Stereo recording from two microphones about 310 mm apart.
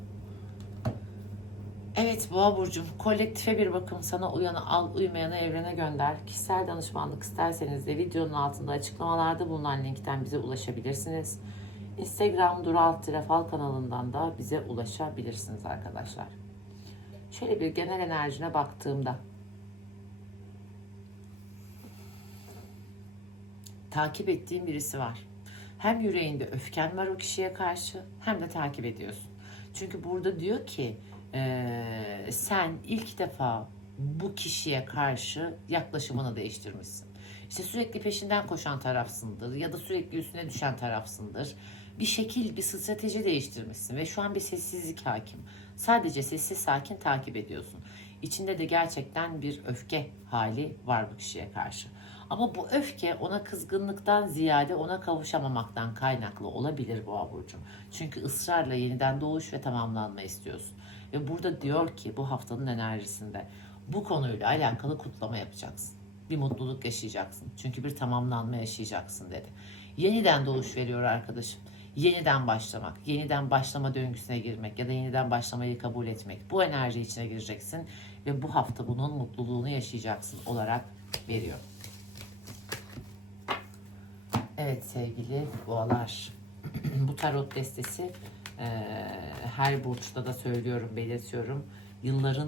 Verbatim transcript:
Evet Boğa burcum, kolektife bir bakım. Sana uyanı al, uymayanı evrene gönder. Kişisel danışmanlık isterseniz de videonun altında açıklamalarda bulunan linkten bize ulaşabilirsiniz. Instagram Dural-Fal kanalından da bize ulaşabilirsiniz arkadaşlar. Şöyle bir genel enerjine baktığımda takip ettiğim birisi var. Hem yüreğinde öfken var o kişiye karşı, hem de takip ediyorsun. Çünkü burada diyor ki e, sen ilk defa bu kişiye karşı yaklaşımını değiştirmişsin. İşte sürekli peşinden koşan tarafsındır ya da sürekli üstüne düşen tarafsındır. Bir şekil, bir strateji değiştirmişsin ve şu an bir sessizlik hakim. Sadece sessiz sakin takip ediyorsun. İçinde de gerçekten bir öfke hali var bu kişiye karşı. Ama bu öfke ona kızgınlıktan ziyade ona kavuşamamaktan kaynaklı olabilir Boğa burcu. Çünkü ısrarla yeniden doğuş ve tamamlanma istiyorsun. Ve burada diyor ki bu haftanın enerjisinde bu konuyla alakalı kutlama yapacaksın. Bir mutluluk yaşayacaksın. Çünkü bir tamamlanma yaşayacaksın dedi. Yeniden doğuş veriyor arkadaşım. Yeniden başlamak, yeniden başlama döngüsüne girmek ya da yeniden başlamayı kabul etmek. Bu enerji içine gireceksin ve bu hafta bunun mutluluğunu yaşayacaksın olarak veriyor. Evet sevgili boğalar, bu tarot destesi e, her burçta da söylüyorum, belirtiyorum. Yılların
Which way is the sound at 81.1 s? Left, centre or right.
Centre.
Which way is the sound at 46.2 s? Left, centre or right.
Left.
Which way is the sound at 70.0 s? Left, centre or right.
Left.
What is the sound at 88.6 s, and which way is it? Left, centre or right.
Speech, centre.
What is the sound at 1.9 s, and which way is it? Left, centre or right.
A woman's voice, centre.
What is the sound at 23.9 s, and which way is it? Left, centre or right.
A woman's voice, centre.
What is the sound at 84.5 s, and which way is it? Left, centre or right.
Speech, centre.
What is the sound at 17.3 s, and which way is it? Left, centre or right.
A woman's voice, centre.